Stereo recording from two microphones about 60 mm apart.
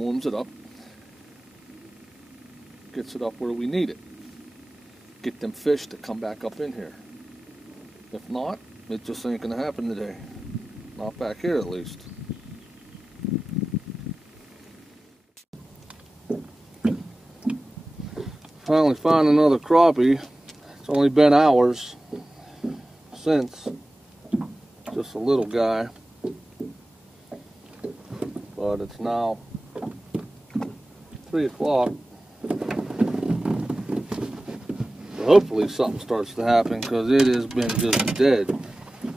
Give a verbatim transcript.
warms it up, gets it up where we need it. Get them fish to come back up in here. If not, it just ain't gonna happen today. Not back here at least. Finally found another crappie. It's only been hours since. Just a little guy. But it's now three o'clock. So hopefully something starts to happen, because it has been just dead.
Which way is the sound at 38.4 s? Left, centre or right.
Centre.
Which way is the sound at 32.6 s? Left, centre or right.
Centre.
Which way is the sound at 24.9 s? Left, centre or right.
Centre.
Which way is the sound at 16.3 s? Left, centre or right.
Centre.